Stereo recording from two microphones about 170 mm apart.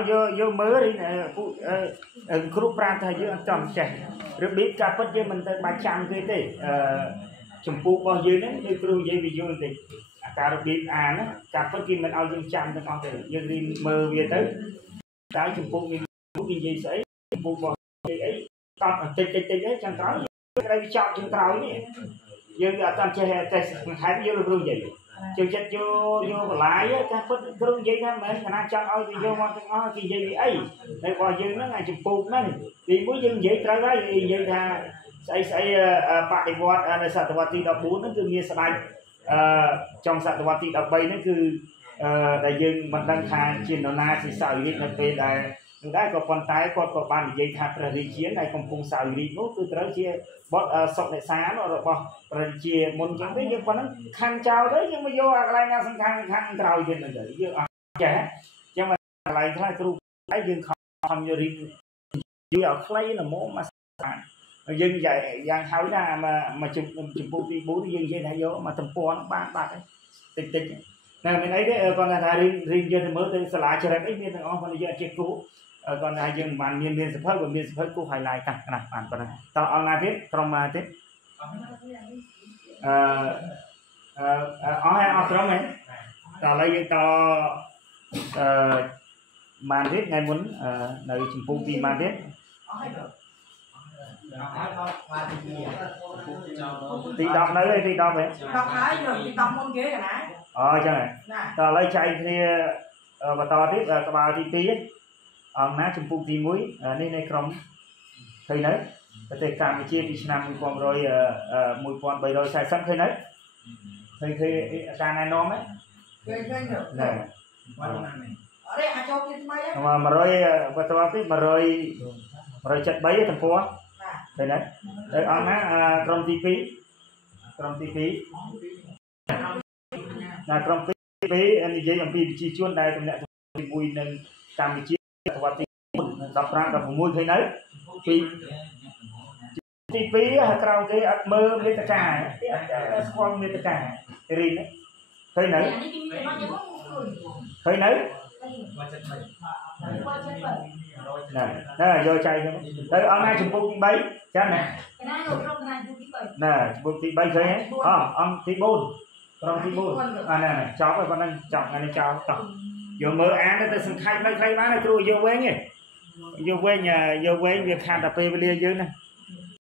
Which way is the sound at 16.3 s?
Centre (ahead or behind).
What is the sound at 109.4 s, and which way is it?
A man's voice, 25° right (ahead or behind).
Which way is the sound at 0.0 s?
15° right (ahead or behind).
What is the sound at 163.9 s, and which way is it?
A man's voice, 70° right (ahead or behind).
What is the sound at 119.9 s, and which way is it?
A man's voice, 25° right (ahead or behind).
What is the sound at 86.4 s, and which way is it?
A man's voice, 65° right (ahead or behind).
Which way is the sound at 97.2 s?
20° right (ahead or behind).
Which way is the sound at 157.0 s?
25° right (ahead or behind).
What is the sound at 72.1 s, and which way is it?
A man's voice, 25° right (ahead or behind).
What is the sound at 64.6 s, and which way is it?
A man's voice, 20° right (ahead or behind).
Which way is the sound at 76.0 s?
20° right (ahead or behind).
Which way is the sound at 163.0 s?
55° right (ahead or behind).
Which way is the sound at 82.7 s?
30° right (ahead or behind).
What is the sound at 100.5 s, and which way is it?
A man's voice, 20° right (ahead or behind).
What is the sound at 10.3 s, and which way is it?
Speech, 30° right (ahead or behind).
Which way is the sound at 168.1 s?
25° right (ahead or behind).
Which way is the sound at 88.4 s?
30° right (ahead or behind).